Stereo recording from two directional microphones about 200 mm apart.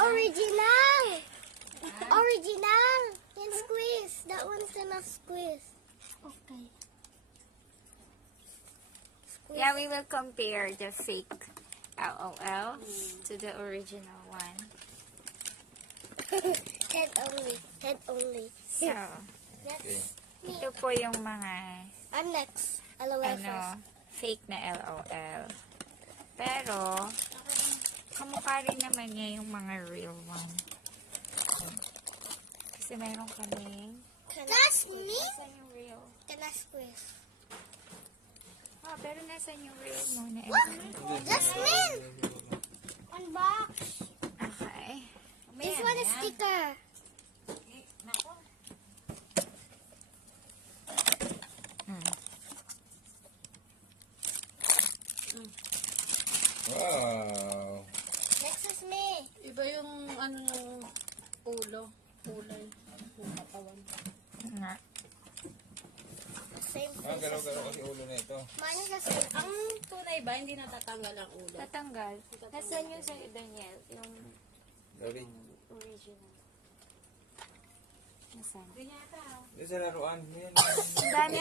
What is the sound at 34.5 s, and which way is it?
A child's voice, 35° left (ahead or behind).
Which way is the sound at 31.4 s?
20° left (ahead or behind).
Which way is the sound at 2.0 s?
55° right (ahead or behind).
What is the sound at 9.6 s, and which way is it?
A woman's voice, 10° left (ahead or behind).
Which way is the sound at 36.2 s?
40° right (ahead or behind).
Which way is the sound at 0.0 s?
50° right (ahead or behind).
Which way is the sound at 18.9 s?
10° left (ahead or behind).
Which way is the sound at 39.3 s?
10° left (ahead or behind).